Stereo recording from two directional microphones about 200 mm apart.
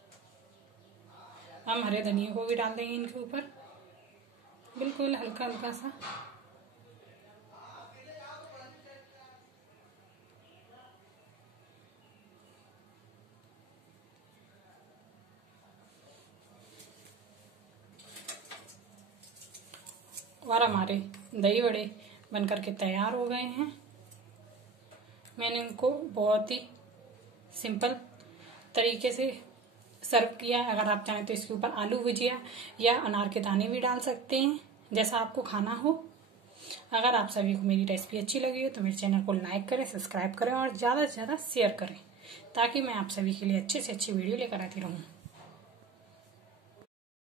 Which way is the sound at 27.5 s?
25° right (ahead or behind).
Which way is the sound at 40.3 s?
15° right (ahead or behind).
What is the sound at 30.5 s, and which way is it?
A woman's voice, 30° right (ahead or behind).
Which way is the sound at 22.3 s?
30° right (ahead or behind).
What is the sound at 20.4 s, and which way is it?
A woman's voice, 30° right (ahead or behind).